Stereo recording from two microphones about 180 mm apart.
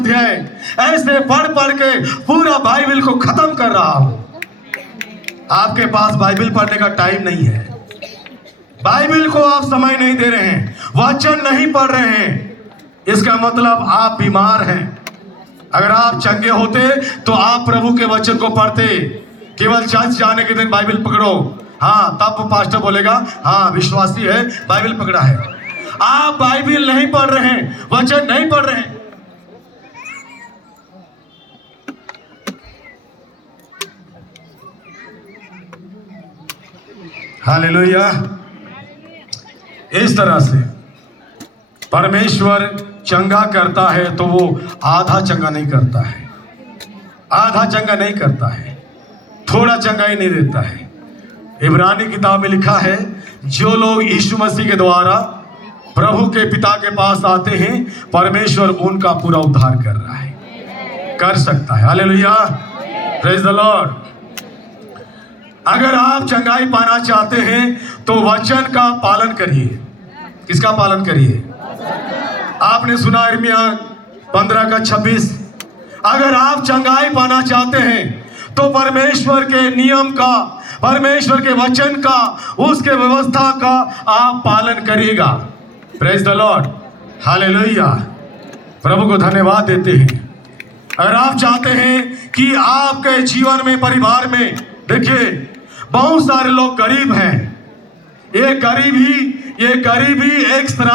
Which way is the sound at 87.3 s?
35° right (ahead or behind).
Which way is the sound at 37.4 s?
50° right (ahead or behind).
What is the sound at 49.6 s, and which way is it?
A man's voice, 30° right (ahead or behind).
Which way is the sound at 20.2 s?
30° right (ahead or behind).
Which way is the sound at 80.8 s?
30° right (ahead or behind).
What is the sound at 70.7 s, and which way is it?
A man's voice, 35° right (ahead or behind).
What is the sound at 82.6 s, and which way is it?
Speech, centre (ahead or behind).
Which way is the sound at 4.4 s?
90° right.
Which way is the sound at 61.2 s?
30° right (ahead or behind).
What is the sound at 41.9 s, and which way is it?
A man's voice, 30° right (ahead or behind).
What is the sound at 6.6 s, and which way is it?
A man's voice, 30° right (ahead or behind).